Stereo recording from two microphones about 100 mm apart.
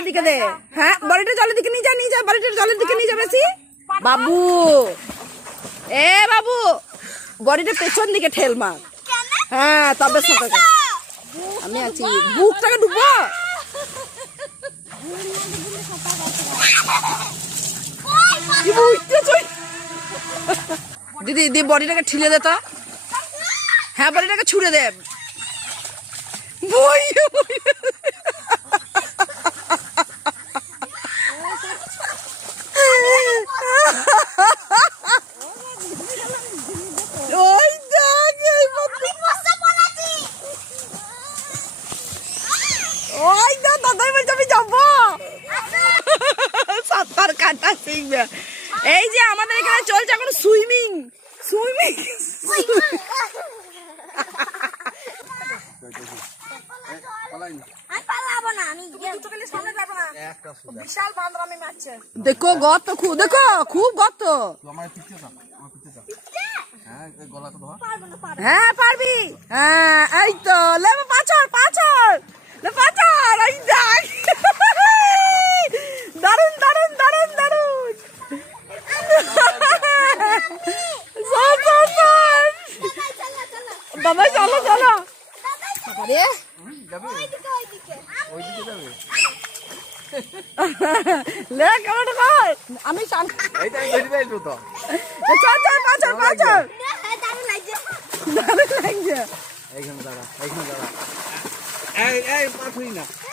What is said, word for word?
দিকে দে। হ্যাঁ বড়িটা জলের দিকে নিয়ে যা নিয়ে যা বড়িটা জলের দিকে নিয়ে যা বেশি। বাবু এ বাবু বড়িটা পেছন দিকে ঠেল মার। হ্যাঁ তবে সাঁতার আমি আছি। বুকটাকে ডুবো। দিদি দিদি বডিটাকে ঠিলে দে তো। হ্যাঁ বডিটাকে ছুড়ে দে। ওই তো দাদাই বলছে আমি যাবো সাঁতার কাটা শিখবে। এই যে আমাদের এখানে চলছে এখন সুইমিং সুইমিং দেখো গত খুব দেখো খুব গত। হ্যাঁ পারবি। হ্যাঁ এই তো লেবো পাঁচর পাঁচর পাঁচর। এই দেখ দারুন দারুন দারুন দারুন। দাদা চলো চলো। আমি দারুন লাগছে।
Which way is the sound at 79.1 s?
25° right (ahead or behind).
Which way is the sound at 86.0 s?
55° left (ahead or behind).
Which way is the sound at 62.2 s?
35° right (ahead or behind).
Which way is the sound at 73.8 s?
20° right (ahead or behind).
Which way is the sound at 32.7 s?
30° right (ahead or behind).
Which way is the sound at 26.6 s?
40° right (ahead or behind).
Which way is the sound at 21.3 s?
40° right (ahead or behind).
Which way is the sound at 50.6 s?
30° right (ahead or behind).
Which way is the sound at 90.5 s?
15° right (ahead or behind).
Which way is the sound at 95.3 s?
30° right (ahead or behind).